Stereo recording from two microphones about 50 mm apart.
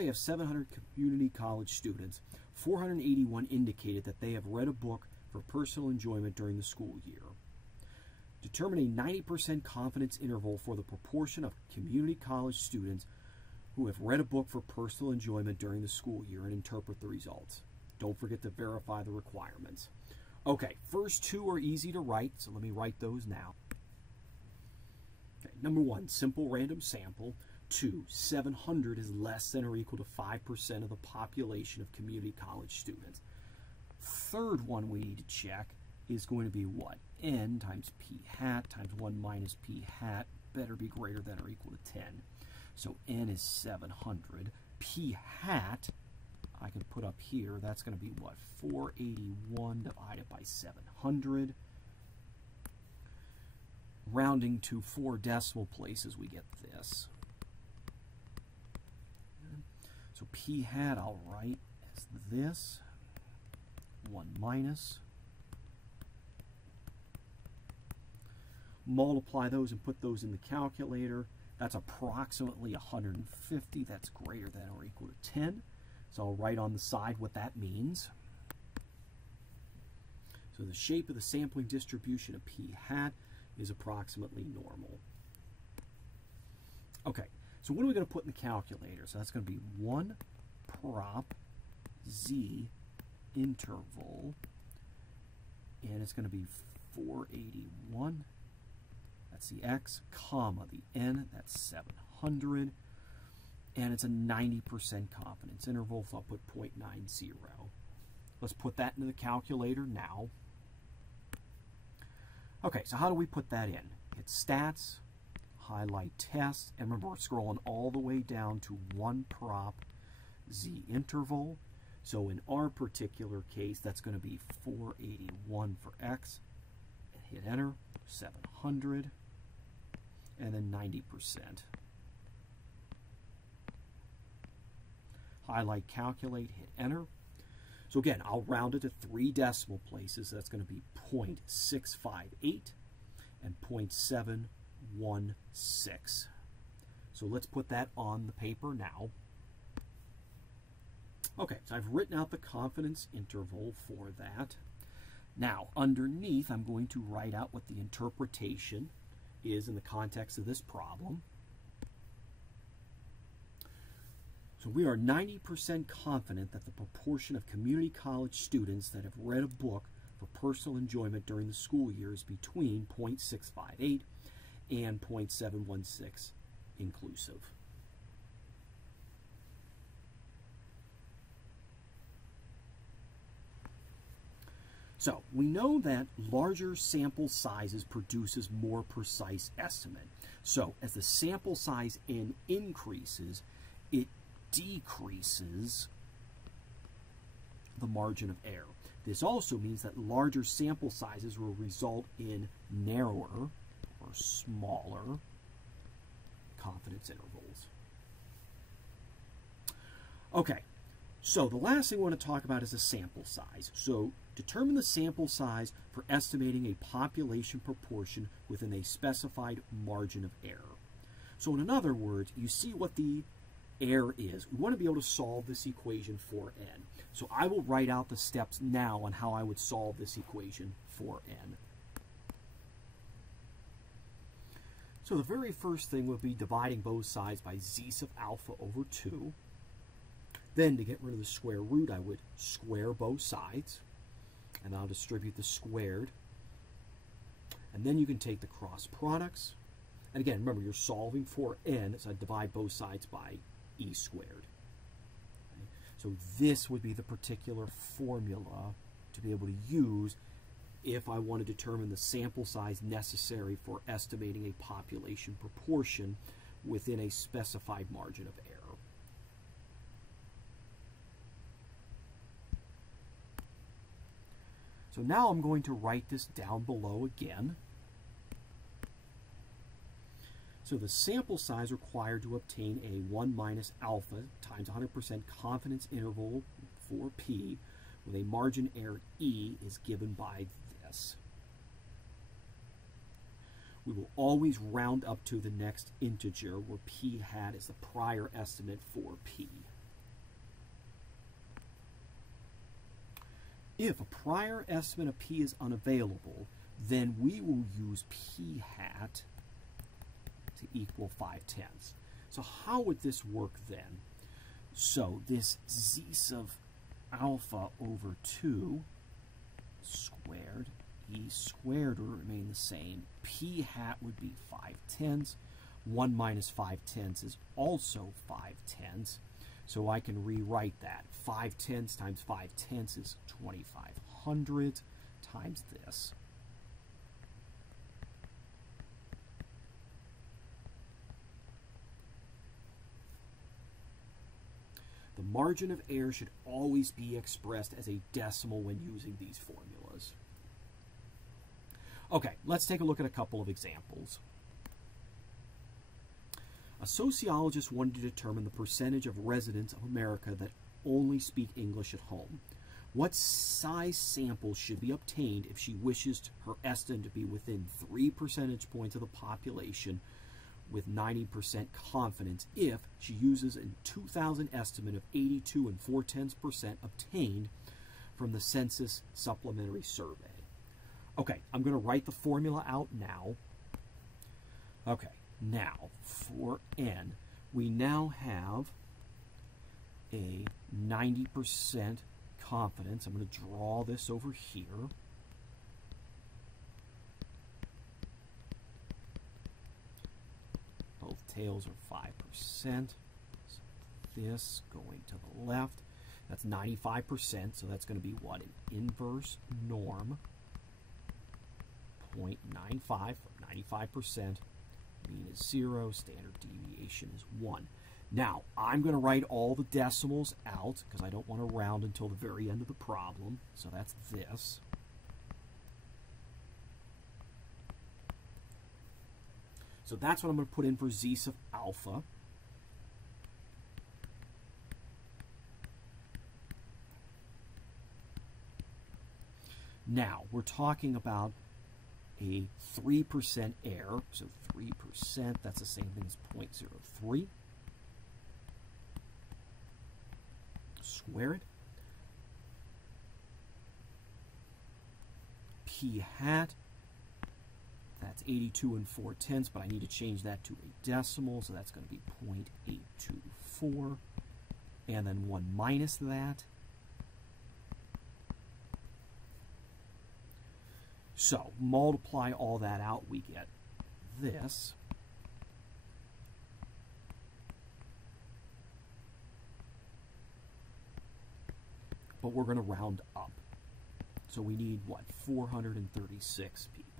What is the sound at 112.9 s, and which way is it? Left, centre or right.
Speech, right.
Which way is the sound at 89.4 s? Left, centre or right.
Right.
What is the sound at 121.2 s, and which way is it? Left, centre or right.
Speech, right.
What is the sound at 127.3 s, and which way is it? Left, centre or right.
Speech, right.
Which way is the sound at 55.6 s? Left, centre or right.
Right.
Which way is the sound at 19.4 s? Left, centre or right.
Right.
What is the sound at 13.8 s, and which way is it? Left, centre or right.
Speech, right.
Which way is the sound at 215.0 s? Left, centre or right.
Right.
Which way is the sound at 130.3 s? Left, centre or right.
Right.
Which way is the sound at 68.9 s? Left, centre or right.
Right.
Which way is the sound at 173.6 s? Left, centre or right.
Right.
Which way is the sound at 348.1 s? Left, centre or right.
Right.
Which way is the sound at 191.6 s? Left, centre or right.
Right.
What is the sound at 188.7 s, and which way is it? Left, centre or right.
Speech, right.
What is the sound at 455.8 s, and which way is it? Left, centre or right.
Speech, right.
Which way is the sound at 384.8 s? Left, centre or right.
Right.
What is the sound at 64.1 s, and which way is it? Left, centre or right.
Speech, right.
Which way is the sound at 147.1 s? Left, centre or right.
Right.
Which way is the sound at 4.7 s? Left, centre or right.
Right.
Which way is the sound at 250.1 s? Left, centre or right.
Right.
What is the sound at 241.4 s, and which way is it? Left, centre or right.
Speech, right.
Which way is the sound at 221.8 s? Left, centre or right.
Right.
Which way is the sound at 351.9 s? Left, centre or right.
Right.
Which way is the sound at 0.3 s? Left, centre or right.
Right.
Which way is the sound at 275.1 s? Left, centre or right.
Right.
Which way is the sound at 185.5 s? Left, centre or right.
Right.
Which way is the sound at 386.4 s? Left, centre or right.
Right.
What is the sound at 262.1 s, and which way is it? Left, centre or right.
Speech, right.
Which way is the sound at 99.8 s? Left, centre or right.
Right.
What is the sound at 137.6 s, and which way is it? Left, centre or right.
Speech, right.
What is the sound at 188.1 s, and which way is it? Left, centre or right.
Speech, right.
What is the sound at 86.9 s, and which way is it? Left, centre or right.
Speech, right.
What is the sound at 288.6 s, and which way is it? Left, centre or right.
Speech, right.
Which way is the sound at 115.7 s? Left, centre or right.
Right.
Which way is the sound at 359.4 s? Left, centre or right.
Right.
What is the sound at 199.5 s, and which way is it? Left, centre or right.
Speech, right.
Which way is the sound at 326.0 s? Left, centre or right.
Right.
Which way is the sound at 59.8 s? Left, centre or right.
Right.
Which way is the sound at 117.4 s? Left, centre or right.
Right.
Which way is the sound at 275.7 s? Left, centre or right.
Right.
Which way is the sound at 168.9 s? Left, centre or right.
Right.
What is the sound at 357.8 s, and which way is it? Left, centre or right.
Speech, right.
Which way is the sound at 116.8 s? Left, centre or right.
Right.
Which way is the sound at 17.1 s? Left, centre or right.
Right.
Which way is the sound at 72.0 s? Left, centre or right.
Right.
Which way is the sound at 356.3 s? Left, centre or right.
Right.